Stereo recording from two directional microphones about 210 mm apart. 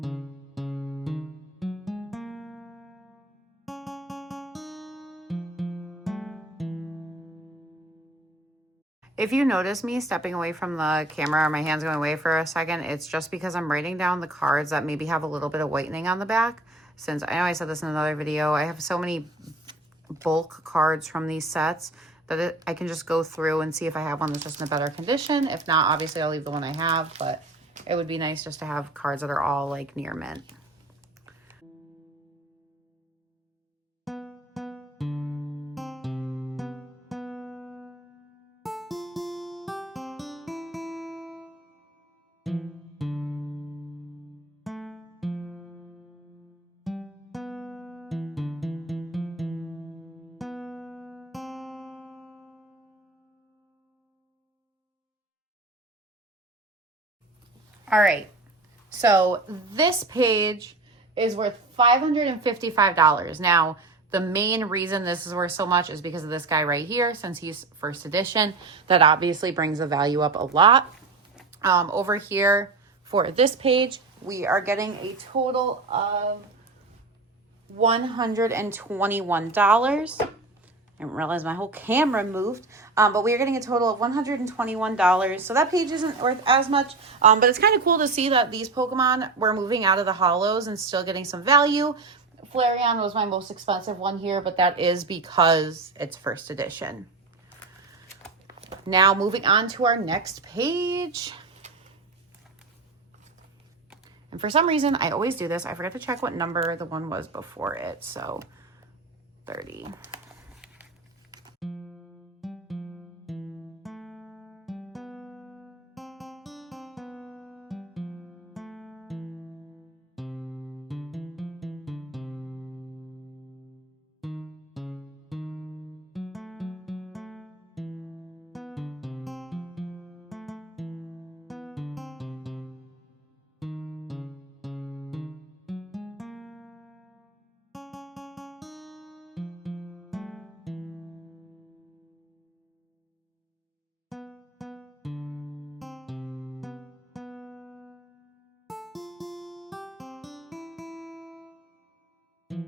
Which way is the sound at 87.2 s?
40° right (ahead or behind).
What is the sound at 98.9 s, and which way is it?
A woman's voice, 15° right (ahead or behind).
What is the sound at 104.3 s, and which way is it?
A woman's voice, 25° right (ahead or behind).